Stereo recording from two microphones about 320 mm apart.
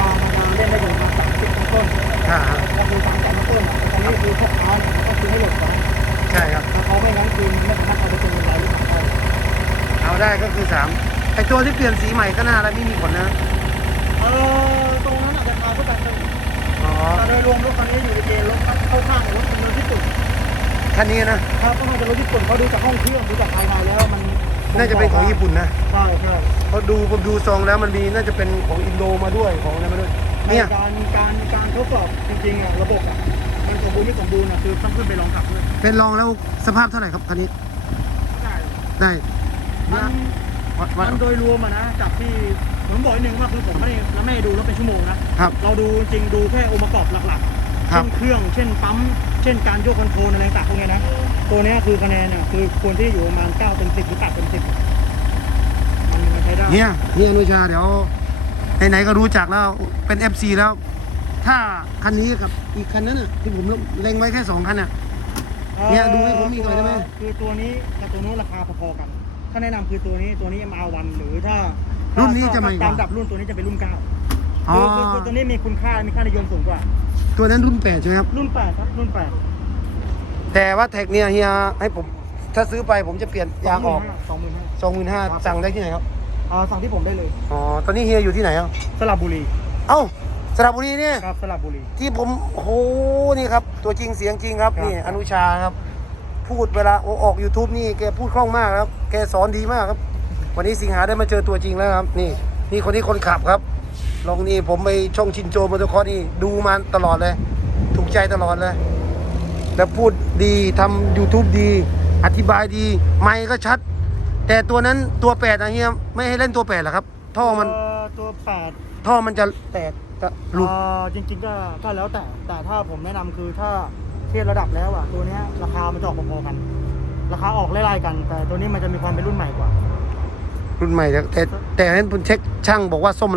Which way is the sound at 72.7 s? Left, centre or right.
Right.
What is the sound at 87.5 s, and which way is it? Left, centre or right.
Speech, centre.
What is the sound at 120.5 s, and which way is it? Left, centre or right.
Speech, centre.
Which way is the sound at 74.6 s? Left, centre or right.
Centre.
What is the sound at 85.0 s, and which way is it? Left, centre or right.
Speech, centre.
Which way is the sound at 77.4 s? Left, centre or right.
Centre.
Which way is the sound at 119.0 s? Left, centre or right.
Centre.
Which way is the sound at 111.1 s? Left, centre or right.
Centre.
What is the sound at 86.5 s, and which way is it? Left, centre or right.
Speech, right.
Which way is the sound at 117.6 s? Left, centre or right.
Centre.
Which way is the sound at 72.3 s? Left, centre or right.
Centre.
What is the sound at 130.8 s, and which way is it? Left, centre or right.
Speech, centre.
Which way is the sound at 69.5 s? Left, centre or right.
Right.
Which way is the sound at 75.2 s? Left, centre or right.
Right.